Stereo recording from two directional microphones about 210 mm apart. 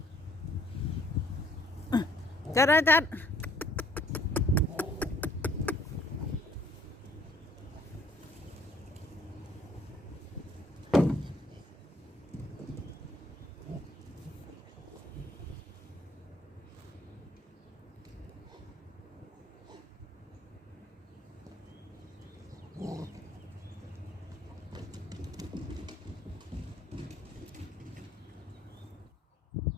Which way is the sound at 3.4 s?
10° left (ahead or behind).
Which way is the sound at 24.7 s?
20° right (ahead or behind).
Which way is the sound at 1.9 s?
20° left (ahead or behind).